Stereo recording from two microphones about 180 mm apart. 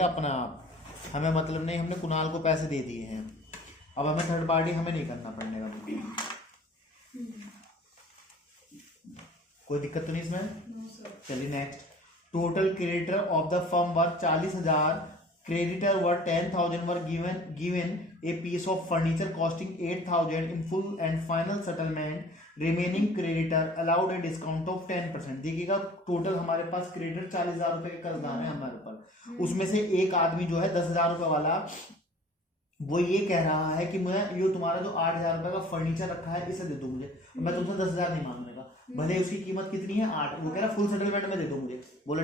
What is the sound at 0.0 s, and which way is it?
A man's voice, 40° left (ahead or behind).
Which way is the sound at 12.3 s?
45° left (ahead or behind).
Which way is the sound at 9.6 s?
45° left (ahead or behind).